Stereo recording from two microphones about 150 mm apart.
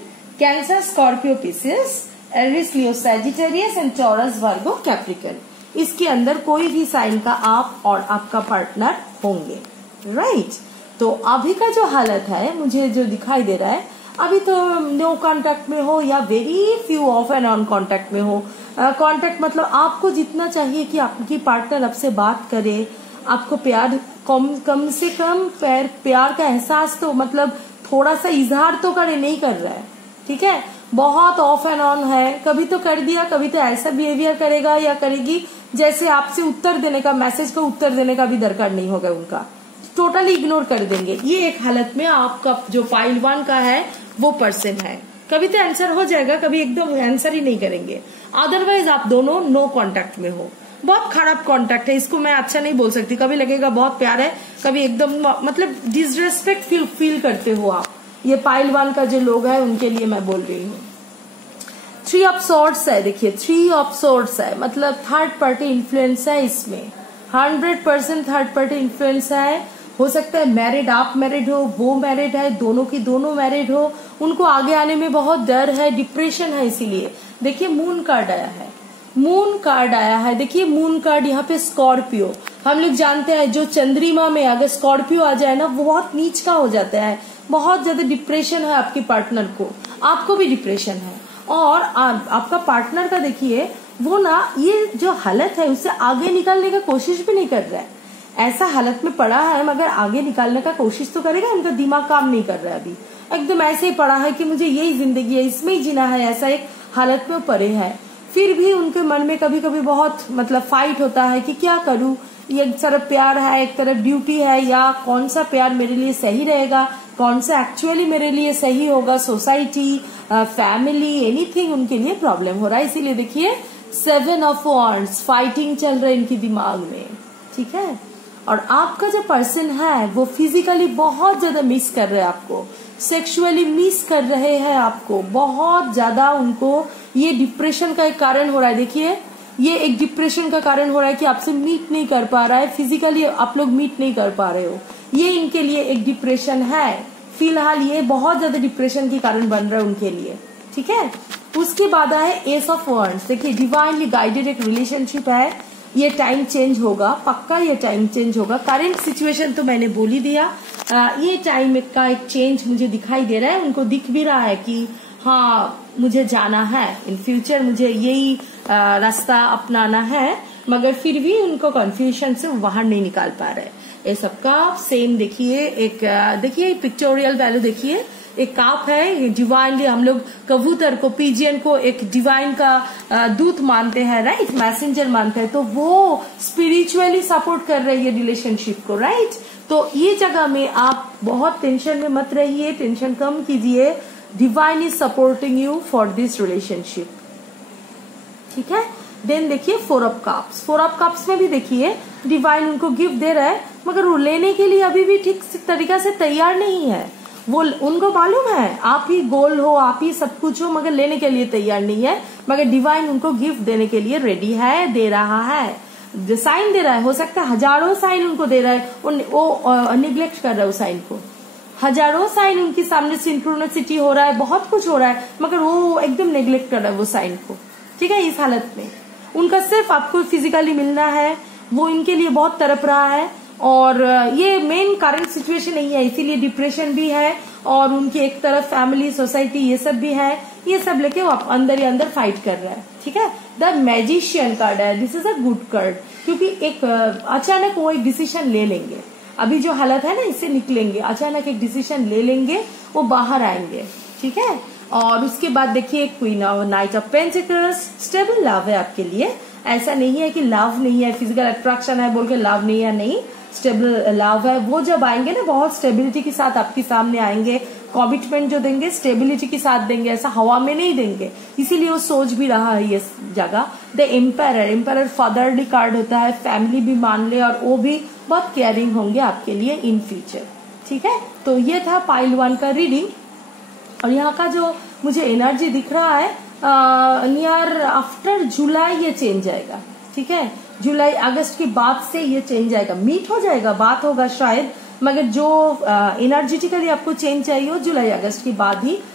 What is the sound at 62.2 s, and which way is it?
A woman's voice, 25° right (ahead or behind).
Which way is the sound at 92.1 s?
30° right (ahead or behind).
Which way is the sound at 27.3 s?
20° right (ahead or behind).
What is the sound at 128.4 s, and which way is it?
A woman's voice, 30° right (ahead or behind).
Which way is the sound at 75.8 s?
40° right (ahead or behind).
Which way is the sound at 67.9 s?
20° right (ahead or behind).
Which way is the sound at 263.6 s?
40° right (ahead or behind).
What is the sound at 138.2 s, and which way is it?
A woman's voice, 40° right (ahead or behind).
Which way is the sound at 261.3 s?
35° right (ahead or behind).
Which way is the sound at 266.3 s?
35° right (ahead or behind).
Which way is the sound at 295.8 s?
40° right (ahead or behind).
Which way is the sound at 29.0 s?
35° right (ahead or behind).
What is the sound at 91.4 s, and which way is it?
A woman's voice, 30° right (ahead or behind).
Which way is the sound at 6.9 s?
35° right (ahead or behind).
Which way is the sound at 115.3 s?
40° right (ahead or behind).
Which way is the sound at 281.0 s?
45° right (ahead or behind).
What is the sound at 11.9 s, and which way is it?
A woman's voice, 30° right (ahead or behind).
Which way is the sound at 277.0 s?
30° right (ahead or behind).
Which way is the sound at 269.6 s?
35° right (ahead or behind).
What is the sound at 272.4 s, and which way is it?
A woman's voice, 40° right (ahead or behind).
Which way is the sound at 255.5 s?
30° right (ahead or behind).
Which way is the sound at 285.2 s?
35° right (ahead or behind).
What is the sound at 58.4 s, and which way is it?
A woman's voice, 20° right (ahead or behind).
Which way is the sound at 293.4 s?
35° right (ahead or behind).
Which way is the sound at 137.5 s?
35° right (ahead or behind).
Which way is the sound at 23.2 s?
35° right (ahead or behind).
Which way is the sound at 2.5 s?
50° right (ahead or behind).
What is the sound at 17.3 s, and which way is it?
A woman's voice, 40° right (ahead or behind).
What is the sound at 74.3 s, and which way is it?
A woman's voice, 25° right (ahead or behind).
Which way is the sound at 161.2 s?
50° right (ahead or behind).